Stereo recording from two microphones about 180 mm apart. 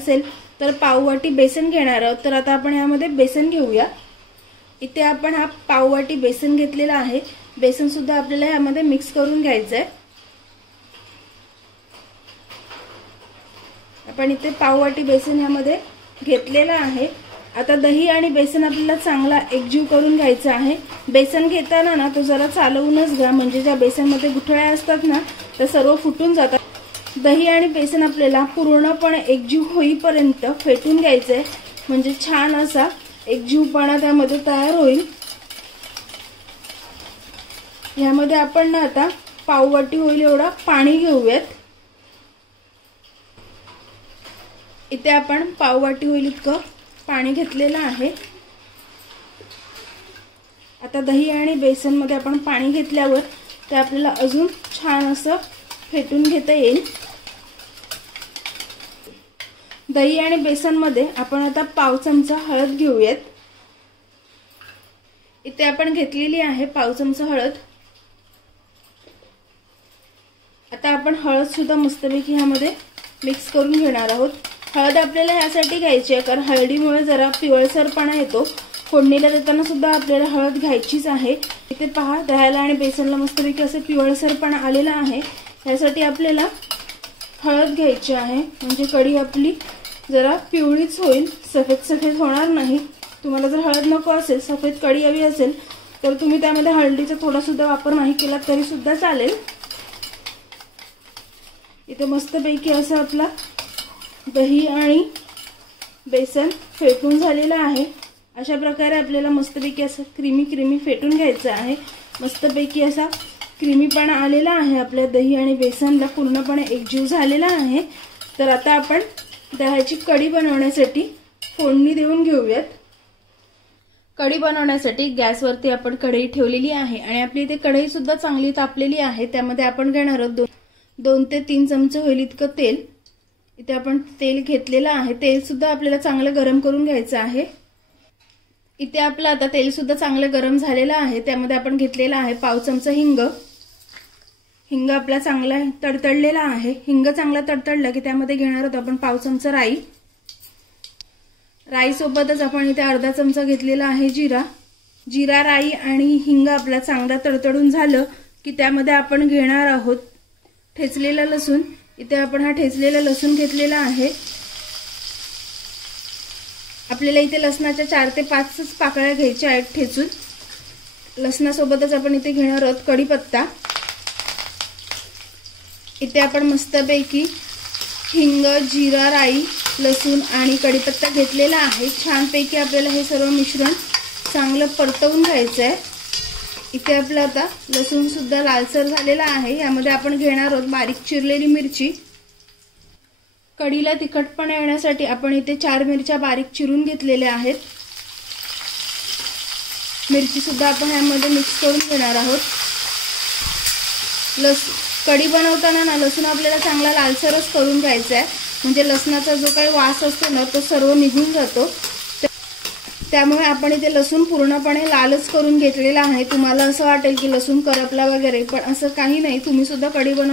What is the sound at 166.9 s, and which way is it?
Speech, 50° left (ahead or behind).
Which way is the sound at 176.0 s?
45° left (ahead or behind).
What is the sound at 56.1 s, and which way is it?
A woman's voice, 30° left (ahead or behind).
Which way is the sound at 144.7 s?
50° left (ahead or behind).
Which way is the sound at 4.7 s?
50° left (ahead or behind).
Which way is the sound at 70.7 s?
45° left (ahead or behind).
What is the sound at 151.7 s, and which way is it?
A woman's voice, 50° left (ahead or behind).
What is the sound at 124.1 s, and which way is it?
A woman's voice, 25° left (ahead or behind).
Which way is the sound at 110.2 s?
45° left (ahead or behind).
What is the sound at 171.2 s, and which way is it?
Speech, 55° left (ahead or behind).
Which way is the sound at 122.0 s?
45° left (ahead or behind).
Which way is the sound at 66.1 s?
50° left (ahead or behind).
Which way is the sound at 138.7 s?
40° left (ahead or behind).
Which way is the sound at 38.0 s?
45° left (ahead or behind).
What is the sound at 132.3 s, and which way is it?
A woman's voice, 50° left (ahead or behind).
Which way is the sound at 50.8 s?
40° left (ahead or behind).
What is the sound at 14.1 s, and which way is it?
A woman's voice, 50° left (ahead or behind).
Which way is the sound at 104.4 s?
35° left (ahead or behind).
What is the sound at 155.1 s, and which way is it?
A woman's voice, 50° left (ahead or behind).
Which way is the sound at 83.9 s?
40° left (ahead or behind).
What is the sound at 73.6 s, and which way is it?
A woman's voice, 45° left (ahead or behind).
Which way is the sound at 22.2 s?
45° left (ahead or behind).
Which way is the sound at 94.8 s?
40° left (ahead or behind).